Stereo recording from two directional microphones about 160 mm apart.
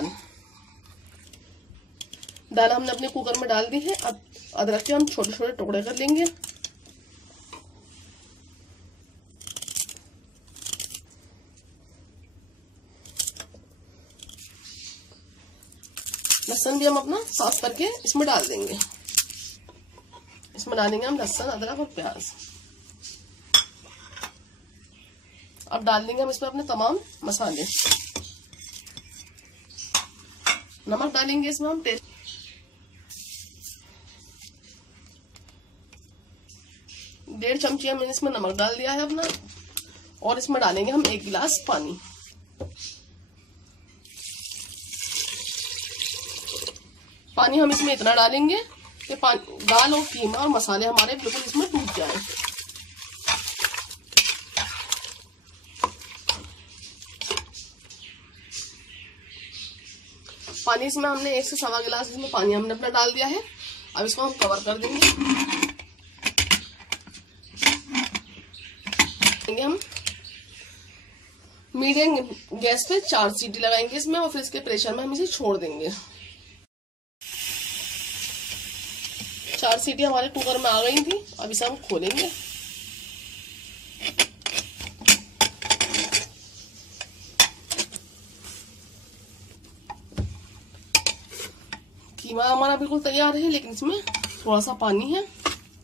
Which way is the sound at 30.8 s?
45° left (ahead or behind).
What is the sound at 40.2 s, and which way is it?
A woman's voice, 40° left (ahead or behind).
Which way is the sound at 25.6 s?
35° left (ahead or behind).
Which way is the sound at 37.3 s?
45° left (ahead or behind).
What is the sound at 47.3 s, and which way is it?
A woman's voice, 30° left (ahead or behind).